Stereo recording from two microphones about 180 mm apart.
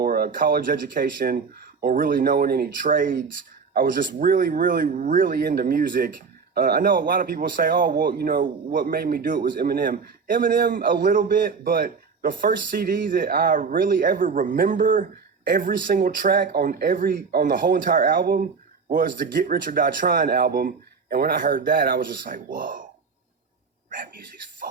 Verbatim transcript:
or a college education or really knowing any trades. I was just really, really, really into music. Uh, I know a lot of people say, oh, well, you know, what made me do it was Eminem. Eminem a little bit, but the first C D that I really ever remember every single track on every on the whole entire album was the Get Rich or Die Trying album. And when I heard that, I was just like, whoa, rap music's fucking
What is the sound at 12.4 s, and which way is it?
Speech, 50° right (ahead or behind).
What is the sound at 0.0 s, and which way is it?
A man's voice, 55° right (ahead or behind).